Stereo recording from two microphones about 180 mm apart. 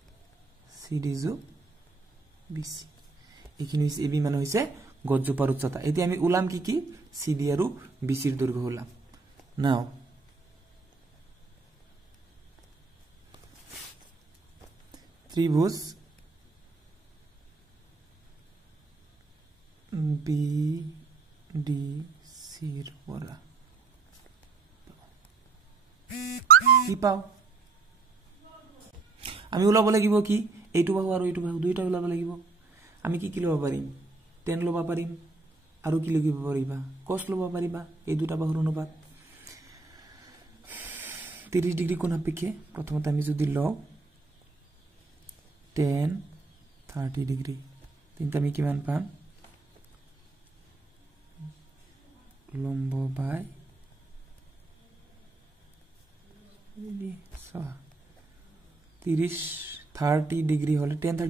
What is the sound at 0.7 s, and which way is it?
Speech, 20° right (ahead or behind).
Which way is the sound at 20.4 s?
20° right (ahead or behind).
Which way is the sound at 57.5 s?
15° right (ahead or behind).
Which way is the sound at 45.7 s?
20° right (ahead or behind).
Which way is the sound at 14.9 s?
20° right (ahead or behind).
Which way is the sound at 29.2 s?
30° right (ahead or behind).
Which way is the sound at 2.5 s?
20° right (ahead or behind).